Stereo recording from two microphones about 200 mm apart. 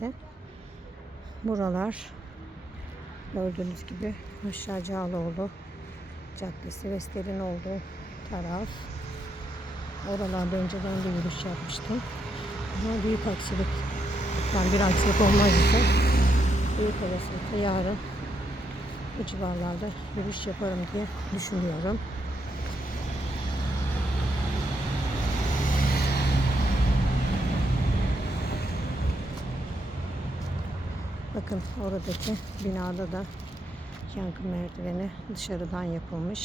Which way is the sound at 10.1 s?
15° left (ahead or behind).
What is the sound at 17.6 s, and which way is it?
Speech, 25° left (ahead or behind).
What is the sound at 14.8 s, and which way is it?
Speech, 40° left (ahead or behind).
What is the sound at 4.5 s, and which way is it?
Speech, 10° left (ahead or behind).